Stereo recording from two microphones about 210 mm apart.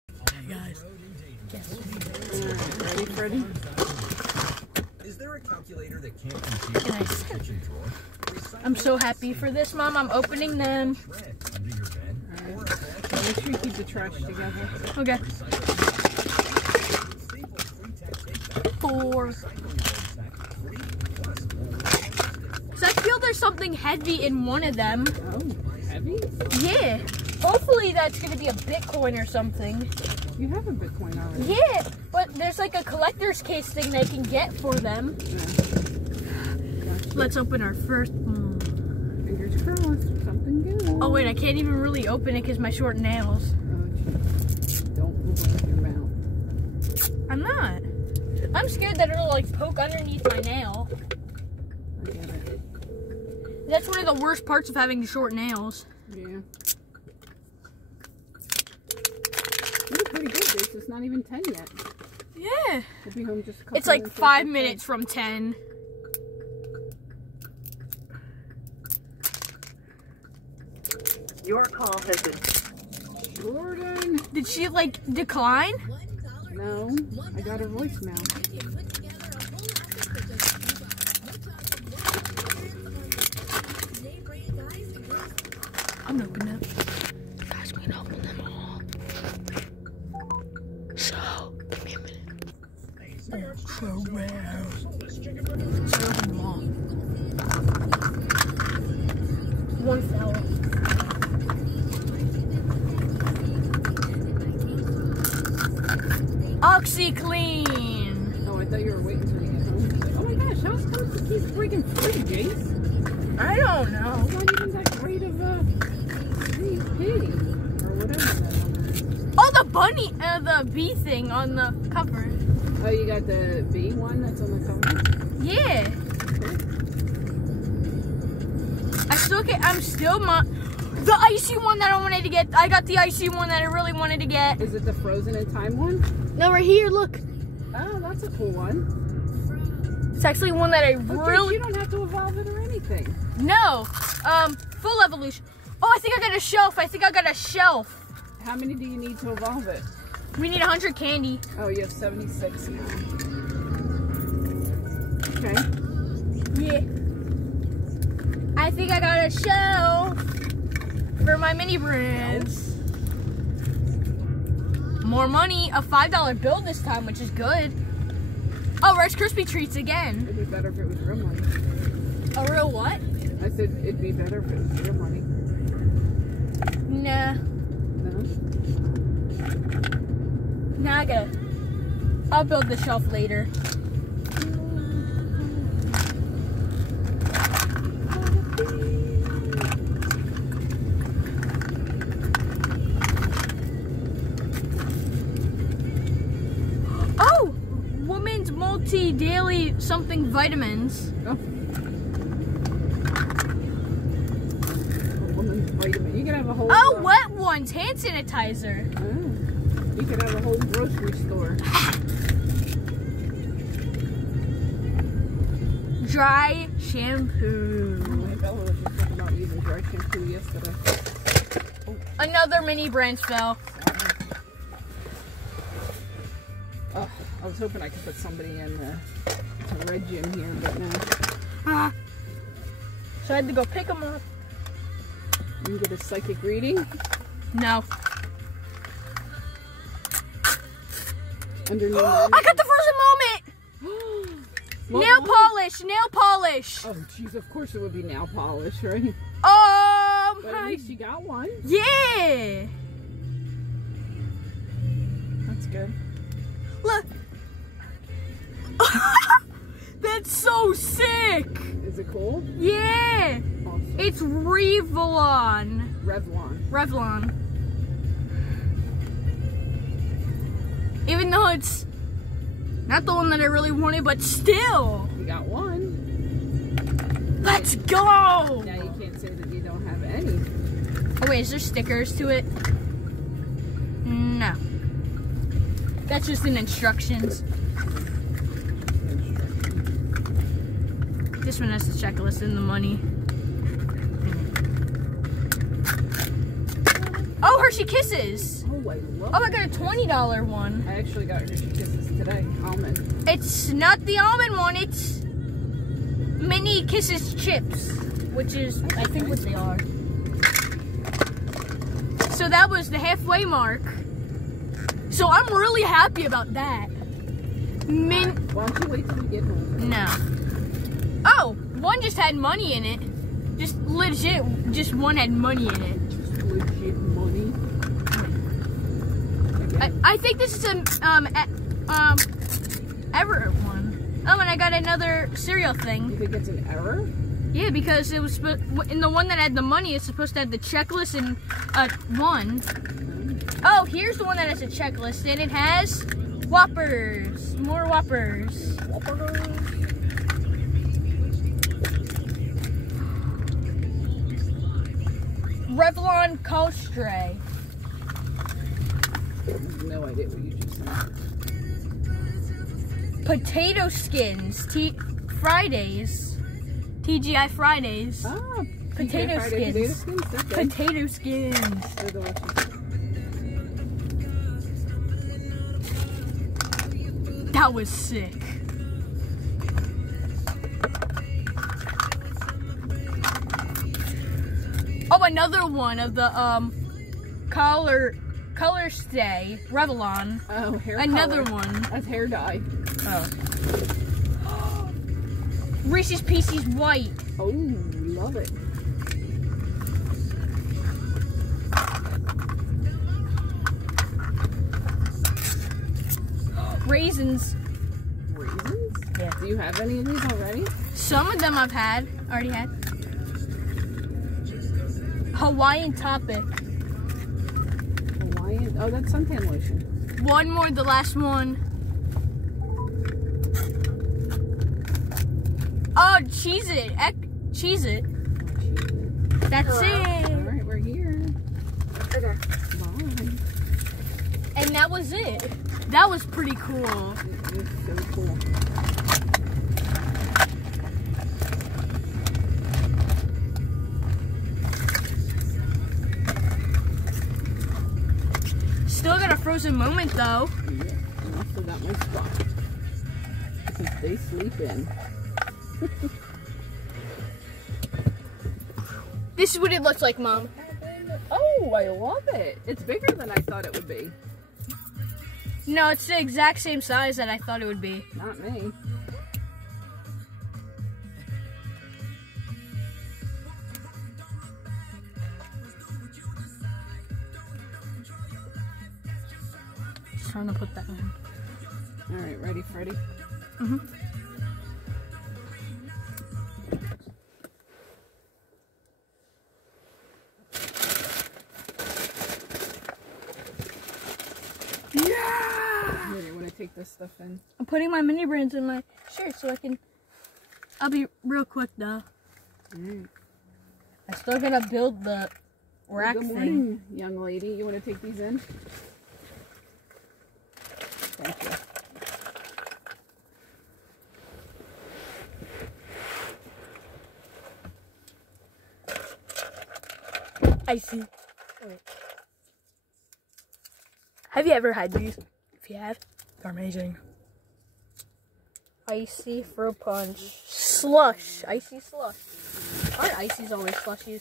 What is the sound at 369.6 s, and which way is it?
A woman's voice, 10° right (ahead or behind).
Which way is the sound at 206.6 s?
5° right (ahead or behind).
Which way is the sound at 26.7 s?
5° right (ahead or behind).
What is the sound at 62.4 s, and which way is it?
A woman's voice, 10° right (ahead or behind).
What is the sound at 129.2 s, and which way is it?
A woman's voice, centre (ahead or behind).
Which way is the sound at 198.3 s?
Centre (ahead or behind).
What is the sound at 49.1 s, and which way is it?
Speech, 30° right (ahead or behind).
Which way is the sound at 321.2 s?
Centre (ahead or behind).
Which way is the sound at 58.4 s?
Centre (ahead or behind).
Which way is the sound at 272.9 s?
Centre (ahead or behind).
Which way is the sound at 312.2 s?
Centre (ahead or behind).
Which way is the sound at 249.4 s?
Centre (ahead or behind).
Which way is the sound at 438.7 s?
Centre (ahead or behind).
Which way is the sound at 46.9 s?
5° right (ahead or behind).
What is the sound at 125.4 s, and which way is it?
A woman's voice, centre (ahead or behind).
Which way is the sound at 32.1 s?
10° right (ahead or behind).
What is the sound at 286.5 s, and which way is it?
Speech, centre (ahead or behind).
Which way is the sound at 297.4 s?
Centre (ahead or behind).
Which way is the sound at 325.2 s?
Centre (ahead or behind).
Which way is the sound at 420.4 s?
Centre (ahead or behind).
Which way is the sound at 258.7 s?
Centre (ahead or behind).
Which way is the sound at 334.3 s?
5° left (ahead or behind).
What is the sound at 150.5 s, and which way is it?
Speech, 5° left (ahead or behind).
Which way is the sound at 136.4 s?
35° right (ahead or behind).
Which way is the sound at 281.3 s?
Centre (ahead or behind).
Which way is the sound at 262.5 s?
5° left (ahead or behind).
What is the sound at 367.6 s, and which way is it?
A woman's voice, 5° right (ahead or behind).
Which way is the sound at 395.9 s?
Centre (ahead or behind).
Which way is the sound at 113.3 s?
10° right (ahead or behind).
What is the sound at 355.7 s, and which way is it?
Speech, centre (ahead or behind).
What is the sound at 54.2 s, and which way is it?
A woman's voice, centre (ahead or behind).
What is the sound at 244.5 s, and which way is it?
Speech, 5° left (ahead or behind).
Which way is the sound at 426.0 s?
5° right (ahead or behind).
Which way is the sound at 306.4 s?
Centre (ahead or behind).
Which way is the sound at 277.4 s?
5° right (ahead or behind).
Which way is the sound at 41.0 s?
Centre (ahead or behind).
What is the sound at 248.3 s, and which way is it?
Speech, 55° left (ahead or behind).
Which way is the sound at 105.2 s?
5° right (ahead or behind).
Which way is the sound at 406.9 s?
5° right (ahead or behind).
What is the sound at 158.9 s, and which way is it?
Speech, centre (ahead or behind).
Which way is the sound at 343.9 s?
5° right (ahead or behind).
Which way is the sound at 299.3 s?
10° right (ahead or behind).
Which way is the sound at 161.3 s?
Centre (ahead or behind).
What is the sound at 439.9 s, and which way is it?
Vehicle, centre (ahead or behind).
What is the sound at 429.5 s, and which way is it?
Speech, centre (ahead or behind).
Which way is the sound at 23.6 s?
Centre (ahead or behind).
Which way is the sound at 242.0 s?
Centre (ahead or behind).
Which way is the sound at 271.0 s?
Centre (ahead or behind).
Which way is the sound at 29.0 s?
10° right (ahead or behind).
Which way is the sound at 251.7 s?
Centre (ahead or behind).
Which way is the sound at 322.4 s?
Centre (ahead or behind).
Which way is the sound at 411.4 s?
Centre (ahead or behind).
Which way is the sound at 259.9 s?
Centre (ahead or behind).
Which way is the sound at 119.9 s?
Centre (ahead or behind).